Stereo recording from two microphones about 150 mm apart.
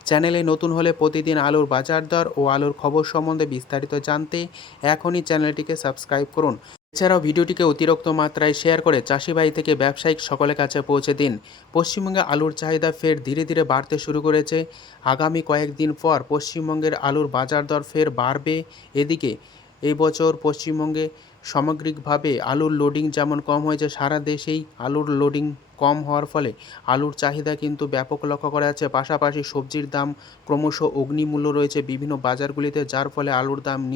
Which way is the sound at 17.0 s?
30° left (ahead or behind).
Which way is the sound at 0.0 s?
35° left (ahead or behind).